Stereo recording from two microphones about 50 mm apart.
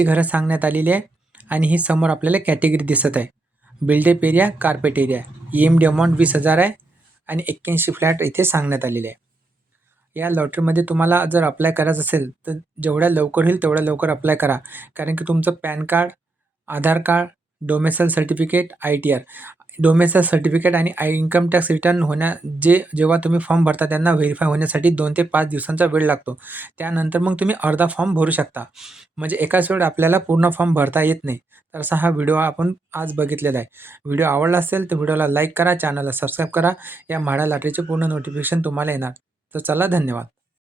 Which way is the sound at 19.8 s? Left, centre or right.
Right.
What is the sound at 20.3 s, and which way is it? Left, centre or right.
Speech, right.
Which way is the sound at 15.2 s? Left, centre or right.
Right.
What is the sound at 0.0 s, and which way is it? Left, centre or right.
Speech, right.